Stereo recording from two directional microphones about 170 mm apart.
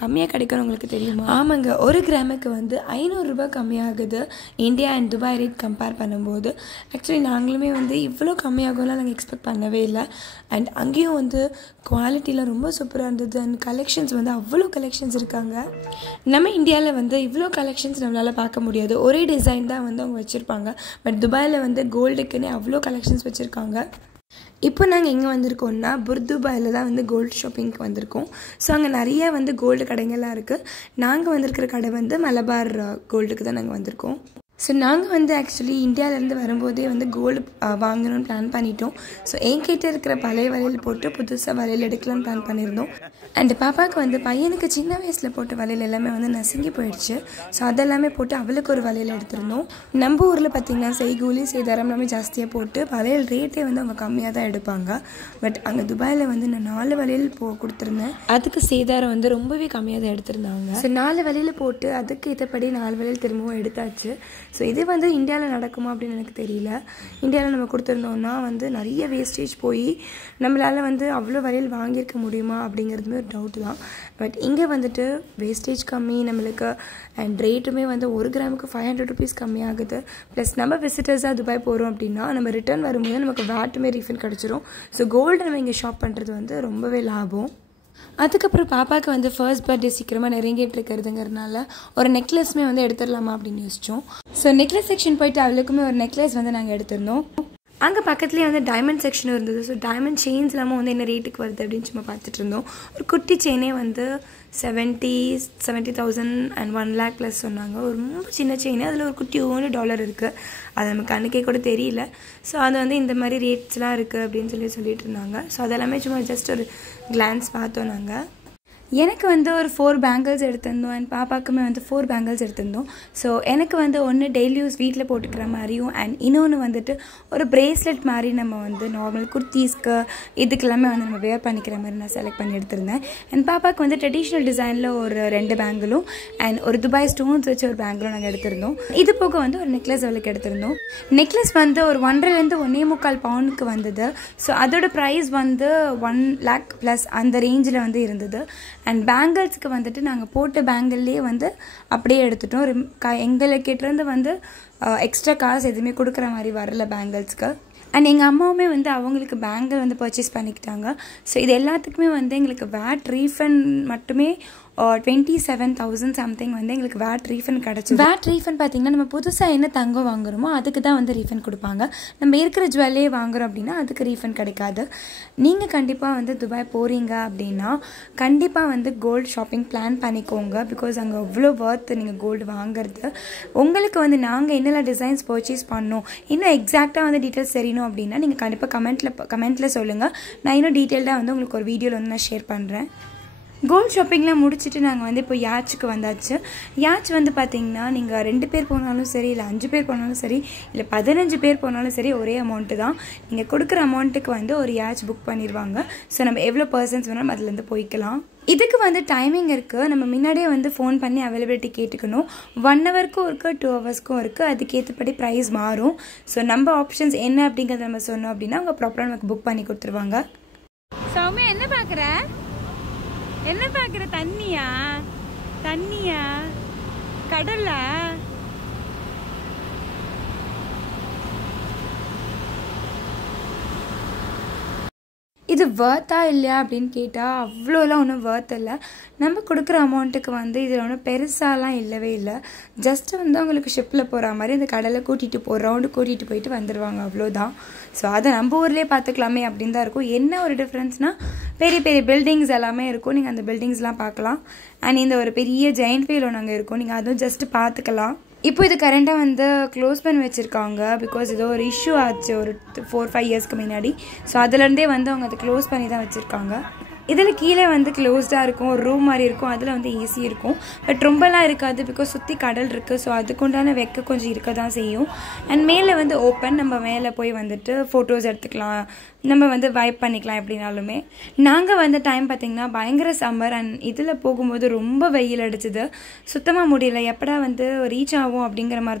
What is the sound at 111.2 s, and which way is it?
Speech, 15° left (ahead or behind).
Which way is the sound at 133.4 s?
15° left (ahead or behind).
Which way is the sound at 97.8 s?
10° left (ahead or behind).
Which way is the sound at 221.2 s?
20° right (ahead or behind).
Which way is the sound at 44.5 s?
20° left (ahead or behind).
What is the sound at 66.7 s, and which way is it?
A woman's voice, 20° left (ahead or behind).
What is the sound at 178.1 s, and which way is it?
A woman's voice, 15° left (ahead or behind).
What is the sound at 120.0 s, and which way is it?
Speech, 20° left (ahead or behind).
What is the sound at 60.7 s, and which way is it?
A woman's voice, 20° left (ahead or behind).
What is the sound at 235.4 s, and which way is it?
A woman's voice, 15° left (ahead or behind).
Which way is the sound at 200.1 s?
15° left (ahead or behind).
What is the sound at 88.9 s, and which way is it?
A woman's voice, 30° left (ahead or behind).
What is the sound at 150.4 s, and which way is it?
A woman's voice, 25° left (ahead or behind).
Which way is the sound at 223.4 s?
15° right (ahead or behind).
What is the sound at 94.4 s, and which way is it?
A woman's voice, 25° left (ahead or behind).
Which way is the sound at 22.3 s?
25° left (ahead or behind).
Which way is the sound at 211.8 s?
20° left (ahead or behind).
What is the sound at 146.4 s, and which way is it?
A woman's voice, 20° left (ahead or behind).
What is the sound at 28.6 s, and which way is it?
A woman's voice, 10° left (ahead or behind).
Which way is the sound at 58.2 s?
40° left (ahead or behind).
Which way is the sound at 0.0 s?
55° left (ahead or behind).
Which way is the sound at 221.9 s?
15° right (ahead or behind).